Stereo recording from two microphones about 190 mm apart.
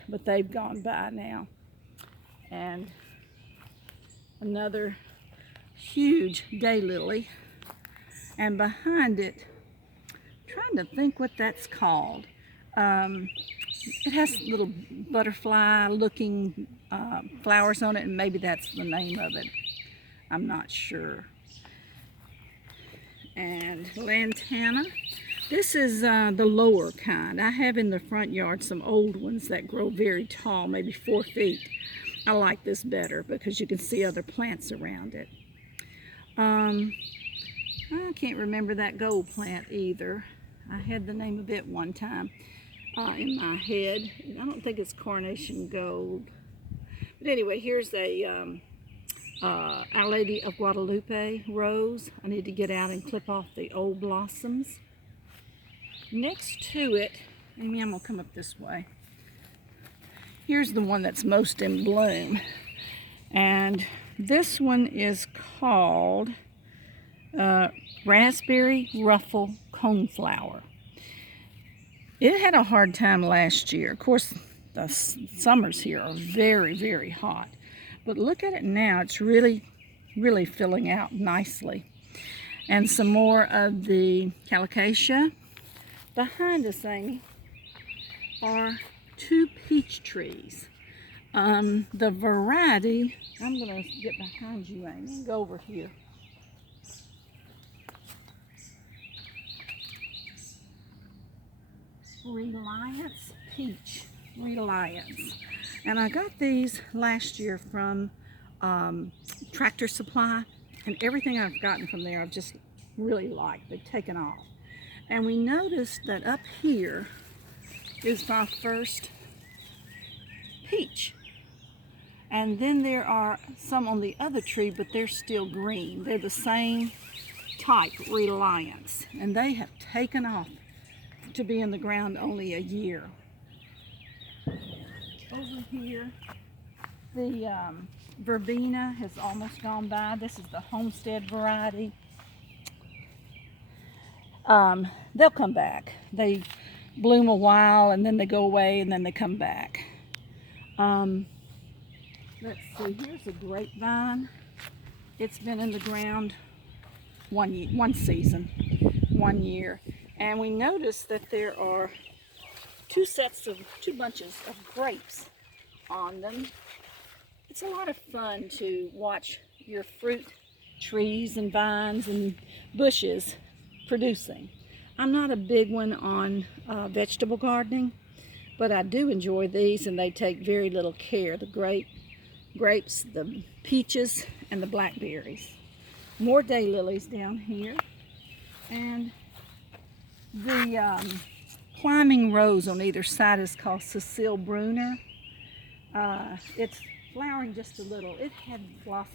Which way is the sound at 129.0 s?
55° right (ahead or behind).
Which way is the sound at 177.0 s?
45° right (ahead or behind).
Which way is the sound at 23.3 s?
45° right (ahead or behind).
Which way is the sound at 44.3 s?
40° right (ahead or behind).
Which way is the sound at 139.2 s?
30° left (ahead or behind).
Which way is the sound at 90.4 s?
60° left (ahead or behind).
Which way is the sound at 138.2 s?
60° left (ahead or behind).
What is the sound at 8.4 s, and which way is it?
Speech, 60° right (ahead or behind).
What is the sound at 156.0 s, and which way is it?
Speech, 60° right (ahead or behind).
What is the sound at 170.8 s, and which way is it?
Speech, 25° right (ahead or behind).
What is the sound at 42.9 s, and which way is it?
Speech, 35° right (ahead or behind).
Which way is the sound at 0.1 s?
50° right (ahead or behind).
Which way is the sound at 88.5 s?
55° left (ahead or behind).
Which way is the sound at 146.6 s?
55° left (ahead or behind).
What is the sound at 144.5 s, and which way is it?
A woman's voice, 30° left (ahead or behind).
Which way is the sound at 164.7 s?
15° right (ahead or behind).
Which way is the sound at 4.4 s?
40° right (ahead or behind).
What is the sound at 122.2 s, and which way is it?
A woman's voice, 40° right (ahead or behind).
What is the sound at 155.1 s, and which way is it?
Speech, 45° right (ahead or behind).